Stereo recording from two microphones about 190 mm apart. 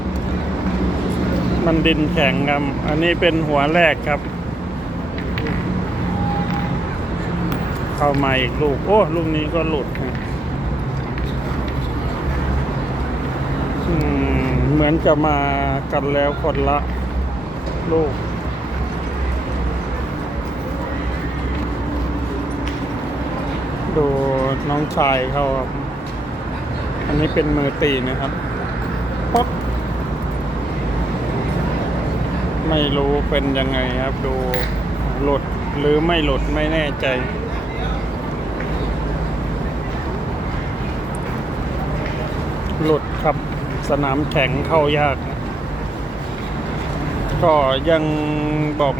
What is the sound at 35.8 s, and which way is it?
Speech, 5° left (ahead or behind).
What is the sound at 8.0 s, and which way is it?
Speech, 10° left (ahead or behind).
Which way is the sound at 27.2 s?
15° left (ahead or behind).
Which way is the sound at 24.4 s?
15° left (ahead or behind).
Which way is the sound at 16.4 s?
15° left (ahead or behind).